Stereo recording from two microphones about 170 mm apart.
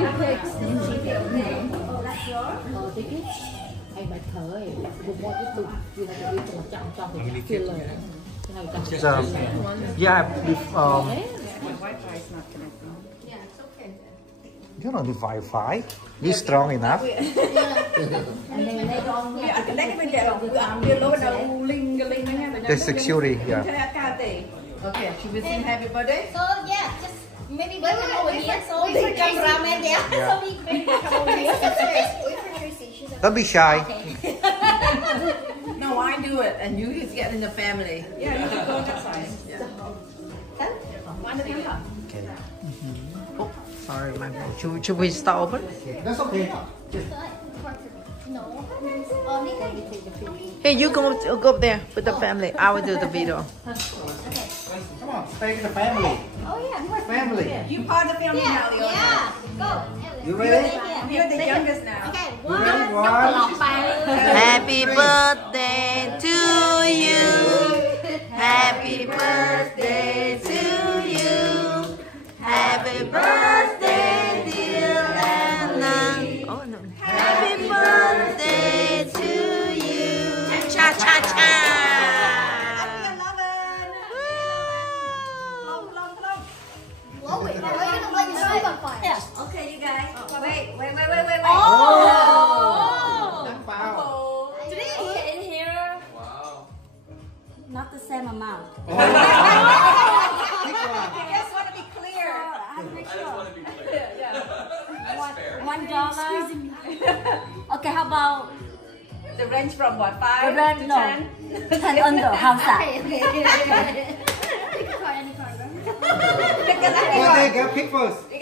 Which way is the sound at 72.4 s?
5° left (ahead or behind).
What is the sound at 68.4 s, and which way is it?
Mantra, 5° left (ahead or behind).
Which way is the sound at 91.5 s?
Centre (ahead or behind).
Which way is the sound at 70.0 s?
10° left (ahead or behind).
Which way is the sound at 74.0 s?
5° left (ahead or behind).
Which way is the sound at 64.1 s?
5° left (ahead or behind).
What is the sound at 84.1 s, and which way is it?
Cat, 5° left (ahead or behind).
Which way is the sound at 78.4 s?
5° left (ahead or behind).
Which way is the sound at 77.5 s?
5° left (ahead or behind).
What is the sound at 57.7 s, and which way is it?
A woman's voice, 40° left (ahead or behind).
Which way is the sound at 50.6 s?
10° right (ahead or behind).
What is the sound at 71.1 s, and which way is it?
Child singing, 5° left (ahead or behind).